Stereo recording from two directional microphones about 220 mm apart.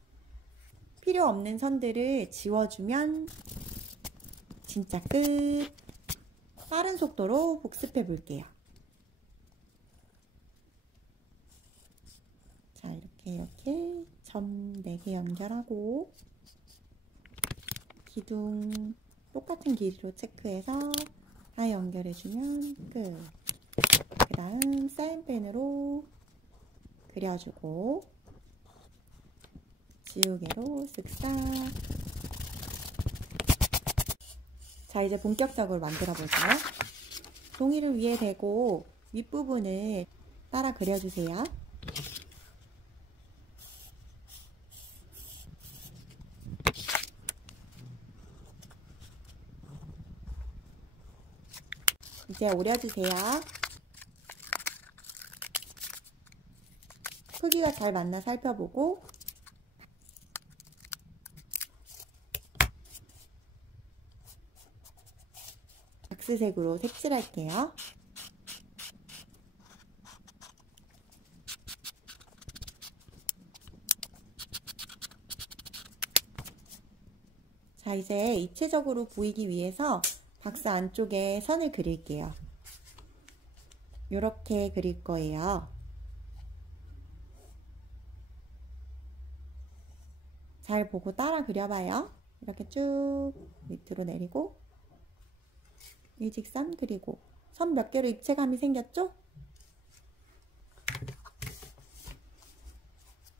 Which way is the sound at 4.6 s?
30° right (ahead or behind).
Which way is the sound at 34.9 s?
25° right (ahead or behind).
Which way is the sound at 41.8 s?
10° left (ahead or behind).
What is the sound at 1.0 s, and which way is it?
A woman's voice, 30° right (ahead or behind).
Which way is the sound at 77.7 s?
25° right (ahead or behind).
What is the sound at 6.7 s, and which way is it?
A woman's voice, 30° right (ahead or behind).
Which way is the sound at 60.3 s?
10° left (ahead or behind).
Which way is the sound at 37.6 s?
25° right (ahead or behind).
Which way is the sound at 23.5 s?
5° right (ahead or behind).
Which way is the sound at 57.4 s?
25° right (ahead or behind).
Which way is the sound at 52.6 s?
15° right (ahead or behind).